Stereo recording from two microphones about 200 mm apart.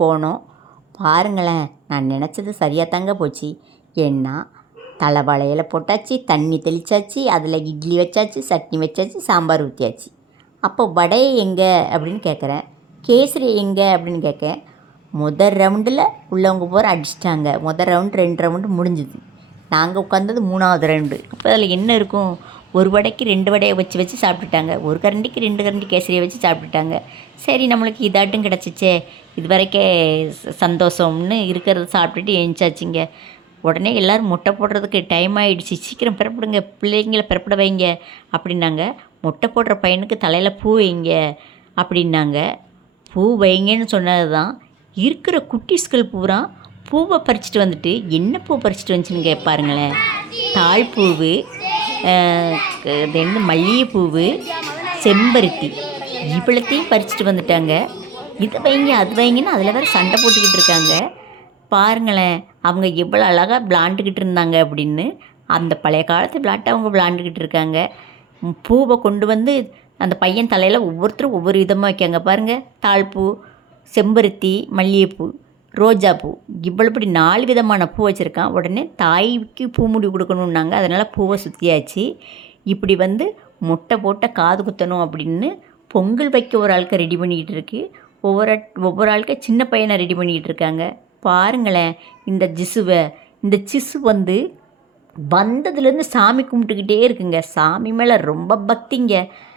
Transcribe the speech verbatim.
போனோம். பாருங்களேன், நான் நினச்சது சரியாக தாங்க போச்சு. ஏன்னா தலைவாழையில் போட்டாச்சு, தண்ணி தெளித்தாச்சு, அதில் இட்லி வச்சாச்சு, சட்னி வச்சாச்சு, சாம்பார் ஊற்றியாச்சு. அப்போ வடையை எங்கே அப்படின்னு கேட்குறேன், கேசரி எங்கே அப்படின்னு கேட்கேன். முதல் ரவுண்டில் உள்ளவங்க போகிற அடிச்சிட்டாங்க. முதல் ரவுண்டு ரெண்டு ரவுண்டு முடிஞ்சுது. நாங்கள் உட்காந்தது மூணாவது ரவுண்டு. அப்போ அதில் என்ன இருக்கும், ஒரு வடைக்கு ரெண்டு வடையை வச்சு வச்சு சாப்பிட்டுட்டாங்க. ஒரு கரண்டிக்கு ரெண்டு கரண்டி கேசரியை வச்சு சாப்பிட்டுட்டாங்க. சரி, நம்மளுக்கு இதாட்டும் கிடச்சிச்சே, இது வரைக்கும் சந்தோஷம்னு இருக்கிறத சாப்பிட்டுட்டு எழுந்தாச்சுங்க. உடனே எல்லோரும் முட்டை போடுறதுக்கு டைம் ஆகிடுச்சு, சீக்கிரம் பிறப்பிடுங்க, பிள்ளைங்களை பிறப்பிட வைங்க அப்படின்னாங்க. முட்டை போடுற பையனுக்கு தலையில் பூ வைங்க அப்படின்னாங்க. பூ வைங்கன்னு சொன்னது தான். இருக்கிற குட்டீஸ்கள் பூரா பூவை பறிச்சுட்டு வந்துட்டு, என்ன பூ பறிச்சுட்டு வந்துச்சுன்னு கேட்பாருங்களேன். தாழ்பூவு, இது என்ன மல்லிகைப்பூவு, செம்பருத்தி, இவ்வளத்தையும் பறிச்சுட்டு வந்துட்டாங்க. இதை வைங்க அது வைங்கன்னு அதில் வேறு சண்டை போட்டுக்கிட்டு இருக்காங்க. பாருங்களேன், அவங்க எவ்வளோ அழகாக விளாண்டுக்கிட்டு இருந்தாங்க அப்படின்னு. அந்த பழைய காலத்து விளாட்டை அவங்க விளாண்டுக்கிட்டு இருக்காங்க. பூவை கொண்டு வந்து அந்த பையன் தலையில் ஒவ்வொருத்தரும் ஒவ்வொரு விதமாக வைக்காங்க. பாருங்கள், தாழ்பூ, செம்பருத்தி, மல்லிகைப்பூ, ரோஜாப்பூ, இவ்வளோ இப்படி நாலு விதமான பூ வச்சுருக்கான். உடனே தாய்க்கு பூ முடி கொடுக்கணுன்னாங்க. அதனால் பூவை சுற்றியாச்சு. இப்படி வந்து முட்டை போட்ட காது குத்தணும் அப்படின்னு பொங்கல் வைக்க ஒரு ஆளுக்கு ரெடி பண்ணிக்கிட்டு இருக்கு. ஒவ்வொரு ஒவ்வொரு ஆளுக்கு சின்ன பையனை ரெடி பண்ணிக்கிட்டு இருக்காங்க. பாருங்களேன் இந்த ஜிசுவை. இந்த ஜிசு வந்து வந்ததுலேருந்து சாமி கும்பிட்டுக்கிட்டே இருக்குங்க. சாமி மேலே ரொம்ப பக்திங்க.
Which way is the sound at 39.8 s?
25° right (ahead or behind).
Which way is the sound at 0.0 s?
25° right (ahead or behind).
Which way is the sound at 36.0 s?
25° right (ahead or behind).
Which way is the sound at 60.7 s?
25° right (ahead or behind).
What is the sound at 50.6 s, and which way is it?
Speech, 30° right (ahead or behind).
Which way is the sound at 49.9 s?
20° left (ahead or behind).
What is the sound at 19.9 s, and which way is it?
A woman's voice, 20° right (ahead or behind).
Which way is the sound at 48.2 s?
25° right (ahead or behind).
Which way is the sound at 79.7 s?
25° right (ahead or behind).